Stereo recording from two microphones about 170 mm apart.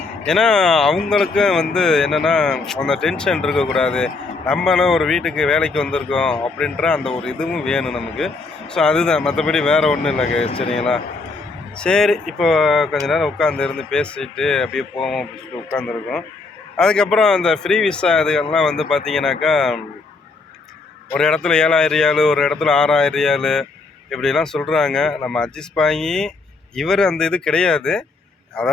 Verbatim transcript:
ஏன்னா அவங்களுக்கும் வந்து என்னென்னா அந்த டென்ஷன் இருக்கக்கூடாது, நம்மளும் ஒரு வீட்டுக்கு வேலைக்கு வந்திருக்கோம் அப்படின்ற அந்த ஒரு இதுவும் வேணும் நமக்கு. ஸோ அதுதான், மற்றபடி வேறு ஒன்றும் இல்லைங்க. சரிங்களா? சரி, இப்போ கொஞ்ச நேரம் உட்காந்து இருந்து பேசிட்டு அப்படியே போவோம் அப்படின்னு சொல்லிட்டு உட்காந்துருக்கோம். அதுக்கப்புறம் அந்த ஃப்ரீ விசா இதுகள்லாம் வந்து பார்த்திங்கனாக்கா ஒரு இடத்துல ஏழாயிரம் ரியாலு, ஒரு இடத்துல ஆறாயிரம் ரியாலு இப்படிலாம் சொல்கிறாங்க. நம்ம அட்ஜஸ்ட் பண்ணி, இவர் அந்த இது கிடையாது.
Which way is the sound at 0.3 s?
5° left (ahead or behind).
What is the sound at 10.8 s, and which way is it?
Speech, 5° left (ahead or behind).